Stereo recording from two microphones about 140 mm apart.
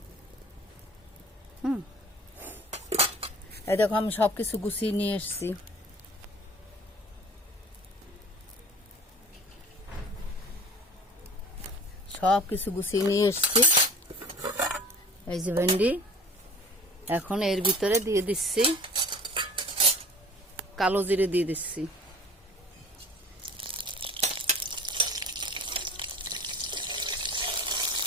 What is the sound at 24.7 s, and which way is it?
Water, 35° right (ahead or behind).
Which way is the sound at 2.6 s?
50° right (ahead or behind).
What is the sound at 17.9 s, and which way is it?
Speech, 20° right (ahead or behind).